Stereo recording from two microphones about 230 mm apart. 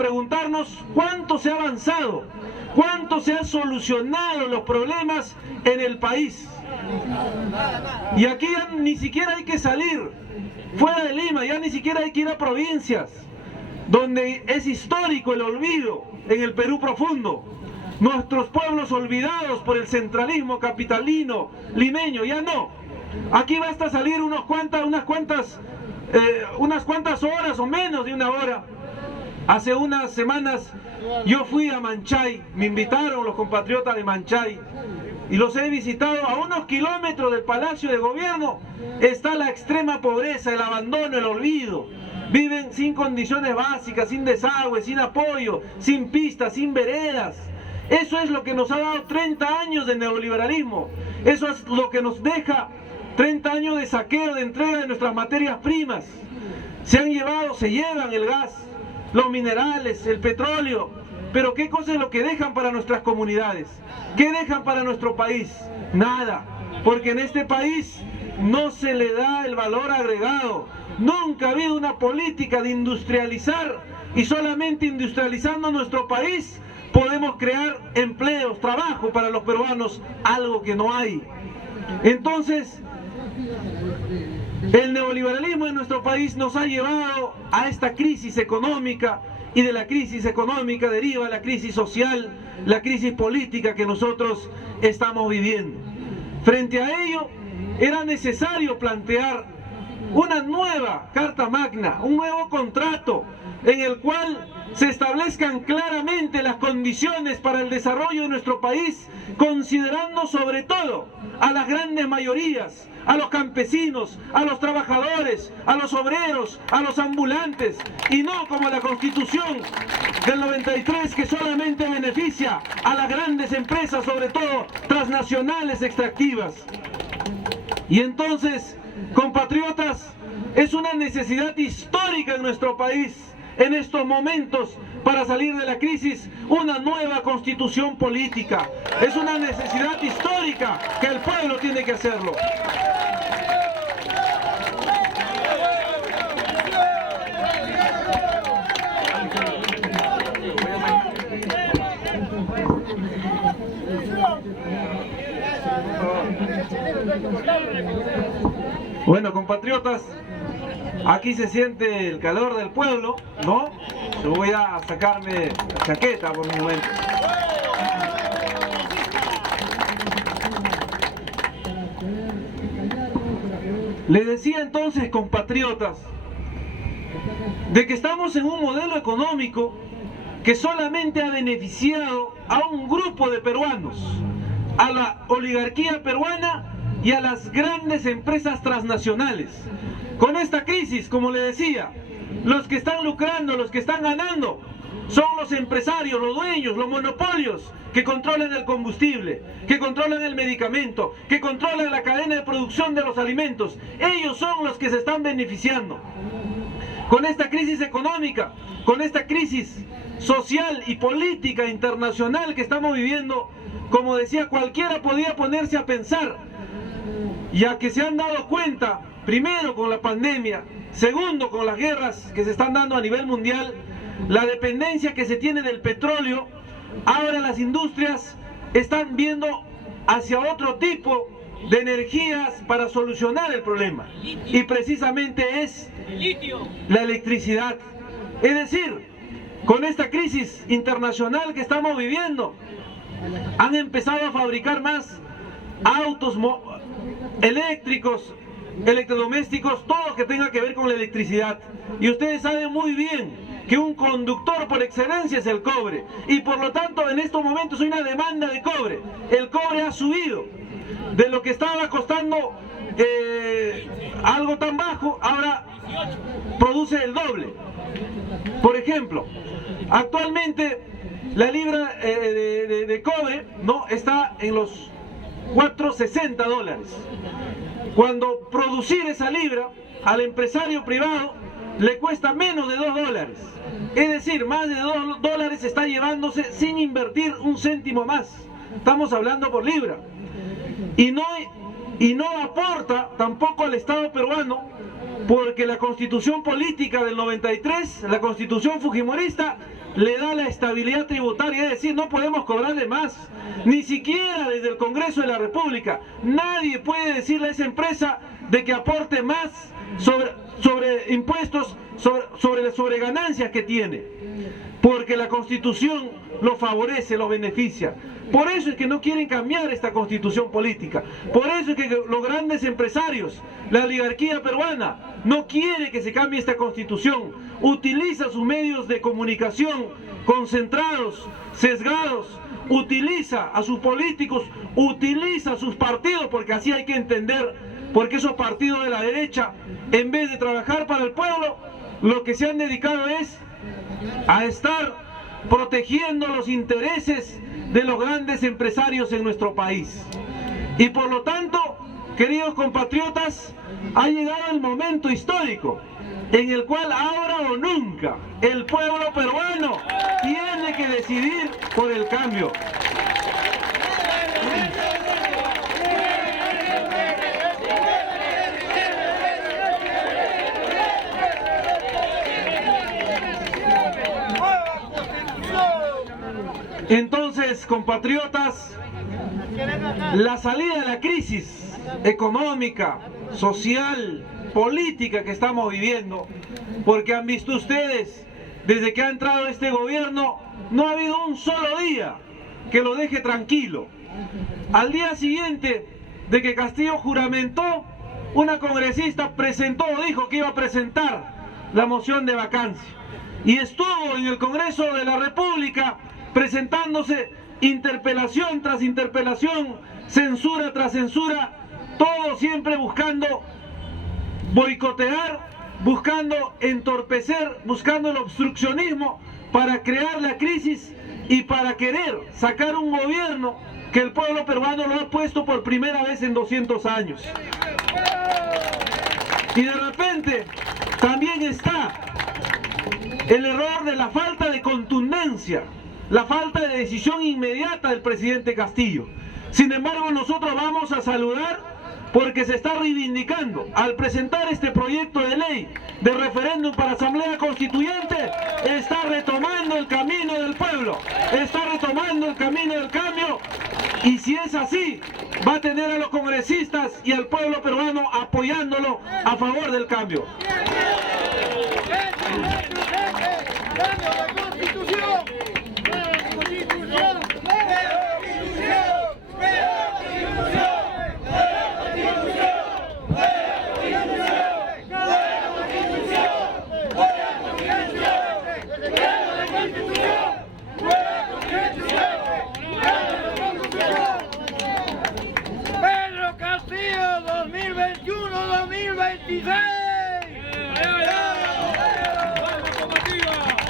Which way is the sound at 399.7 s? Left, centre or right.
Centre.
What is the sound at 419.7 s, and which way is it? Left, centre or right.
A man's voice, centre.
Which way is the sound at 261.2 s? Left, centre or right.
Centre.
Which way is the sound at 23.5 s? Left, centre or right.
Centre.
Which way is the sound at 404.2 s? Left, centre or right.
Centre.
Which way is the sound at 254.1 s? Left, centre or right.
Centre.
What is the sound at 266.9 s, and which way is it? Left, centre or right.
A man's voice, centre.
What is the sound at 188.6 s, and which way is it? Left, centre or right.
A man's voice, left.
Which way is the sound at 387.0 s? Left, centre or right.
Centre.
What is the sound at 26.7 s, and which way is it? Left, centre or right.
A man's voice, centre.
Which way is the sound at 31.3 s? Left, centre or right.
Centre.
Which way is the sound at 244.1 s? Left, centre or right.
Centre.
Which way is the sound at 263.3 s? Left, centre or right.
Centre.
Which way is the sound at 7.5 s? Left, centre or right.
Centre.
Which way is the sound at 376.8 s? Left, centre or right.
Centre.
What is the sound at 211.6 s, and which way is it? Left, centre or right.
Speech, centre.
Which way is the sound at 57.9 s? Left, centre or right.
Centre.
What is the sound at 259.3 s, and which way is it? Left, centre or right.
A man's voice, centre.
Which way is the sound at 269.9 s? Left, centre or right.
Centre.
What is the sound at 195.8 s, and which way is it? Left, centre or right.
A man's voice, centre.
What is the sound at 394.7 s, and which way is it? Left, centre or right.
A man's voice, centre.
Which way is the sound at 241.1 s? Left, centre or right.
Left.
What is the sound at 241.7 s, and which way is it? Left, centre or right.
A man's voice, centre.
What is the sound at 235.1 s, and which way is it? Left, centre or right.
A man's voice, centre.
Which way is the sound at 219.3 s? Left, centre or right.
Centre.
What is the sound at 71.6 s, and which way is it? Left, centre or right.
A man's voice, centre.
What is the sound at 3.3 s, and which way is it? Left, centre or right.
A man's voice, centre.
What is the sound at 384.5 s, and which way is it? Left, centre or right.
A man's voice, centre.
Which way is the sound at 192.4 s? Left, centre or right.
Centre.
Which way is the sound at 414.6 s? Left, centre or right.
Left.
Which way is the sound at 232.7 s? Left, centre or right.
Centre.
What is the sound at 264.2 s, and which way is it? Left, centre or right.
A man's voice, centre.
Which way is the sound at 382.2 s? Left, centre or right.
Left.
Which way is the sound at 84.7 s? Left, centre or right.
Centre.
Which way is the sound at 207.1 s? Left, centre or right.
Centre.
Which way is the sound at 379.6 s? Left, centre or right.
Centre.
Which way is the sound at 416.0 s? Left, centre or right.
Centre.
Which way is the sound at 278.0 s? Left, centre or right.
Centre.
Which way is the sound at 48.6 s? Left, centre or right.
Centre.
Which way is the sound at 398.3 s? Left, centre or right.
Centre.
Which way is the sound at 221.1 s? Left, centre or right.
Centre.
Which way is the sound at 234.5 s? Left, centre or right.
Centre.